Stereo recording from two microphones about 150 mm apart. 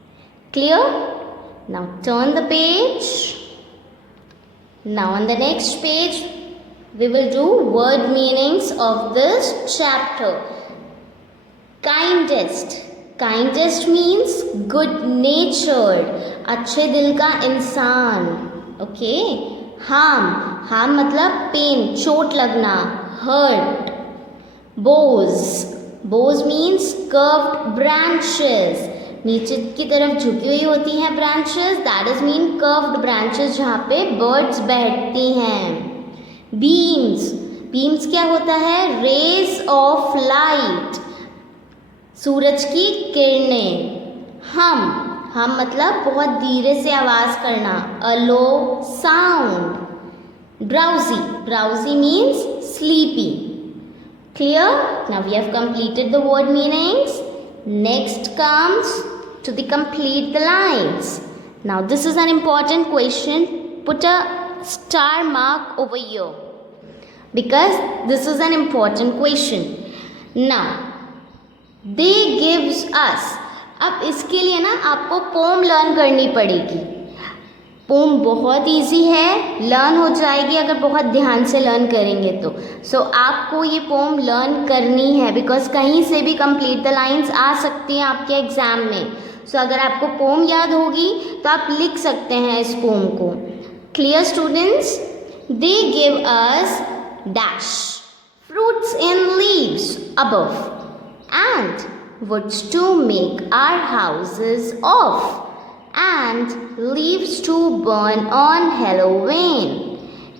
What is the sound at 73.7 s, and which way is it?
A woman's voice, 35° right (ahead or behind).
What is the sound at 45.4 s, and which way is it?
A woman's voice, 25° right (ahead or behind).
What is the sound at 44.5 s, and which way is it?
Speech, 35° right (ahead or behind).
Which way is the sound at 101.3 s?
25° right (ahead or behind).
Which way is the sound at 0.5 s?
25° right (ahead or behind).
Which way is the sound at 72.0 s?
25° right (ahead or behind).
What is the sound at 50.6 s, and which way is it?
A woman's voice, 30° right (ahead or behind).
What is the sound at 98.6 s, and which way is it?
A woman's voice, 25° right (ahead or behind).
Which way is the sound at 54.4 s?
30° right (ahead or behind).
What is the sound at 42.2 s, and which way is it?
A woman's voice, 30° right (ahead or behind).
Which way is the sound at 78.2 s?
45° right (ahead or behind).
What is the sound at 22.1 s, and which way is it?
A woman's voice, 30° right (ahead or behind).